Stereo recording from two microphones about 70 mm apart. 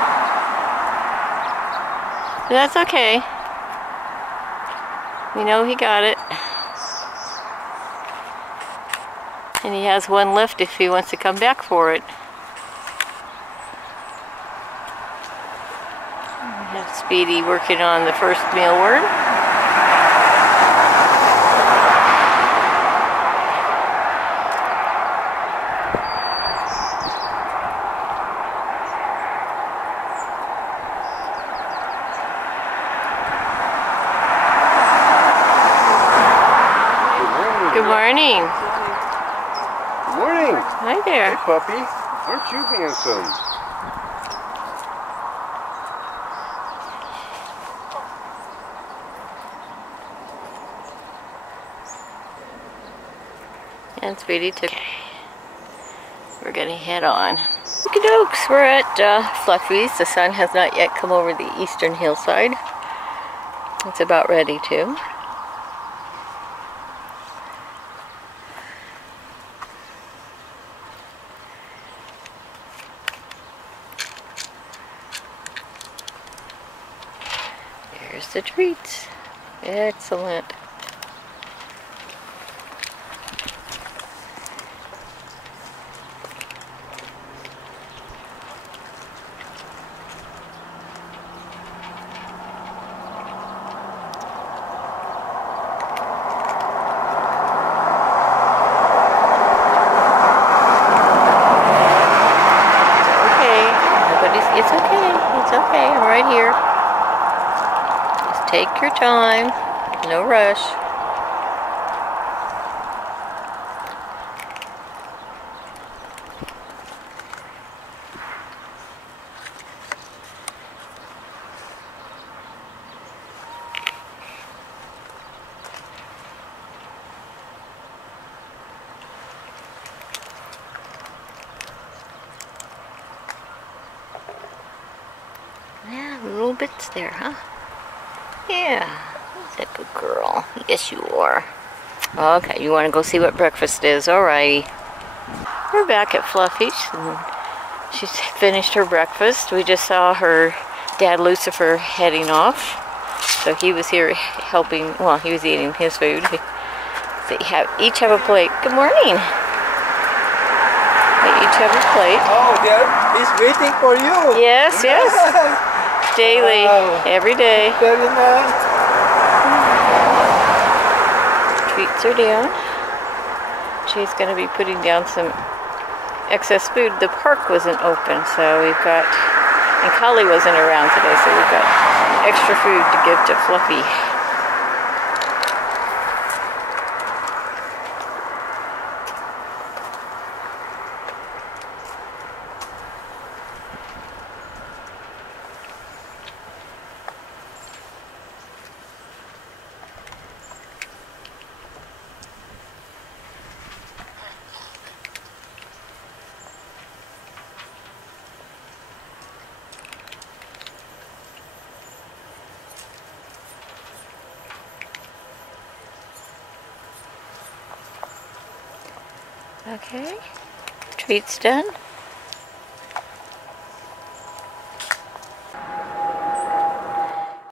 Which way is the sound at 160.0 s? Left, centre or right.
Right.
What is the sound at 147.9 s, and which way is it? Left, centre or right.
Speech, centre.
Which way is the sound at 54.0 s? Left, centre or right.
Centre.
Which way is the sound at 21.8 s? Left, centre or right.
Centre.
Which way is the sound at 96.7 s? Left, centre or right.
Left.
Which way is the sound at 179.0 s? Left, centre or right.
Right.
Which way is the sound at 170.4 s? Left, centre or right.
Right.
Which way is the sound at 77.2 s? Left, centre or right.
Centre.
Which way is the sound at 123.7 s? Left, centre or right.
Centre.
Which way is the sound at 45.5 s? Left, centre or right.
Centre.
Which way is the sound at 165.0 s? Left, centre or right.
Left.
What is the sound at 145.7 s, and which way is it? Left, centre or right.
Speech, centre.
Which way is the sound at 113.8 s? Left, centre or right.
Right.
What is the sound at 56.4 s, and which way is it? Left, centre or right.
Speech, centre.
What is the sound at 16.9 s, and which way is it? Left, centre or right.
Speech, centre.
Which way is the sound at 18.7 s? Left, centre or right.
Left.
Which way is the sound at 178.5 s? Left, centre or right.
Right.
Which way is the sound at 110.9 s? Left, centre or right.
Right.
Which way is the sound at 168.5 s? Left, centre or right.
Left.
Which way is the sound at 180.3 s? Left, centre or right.
Right.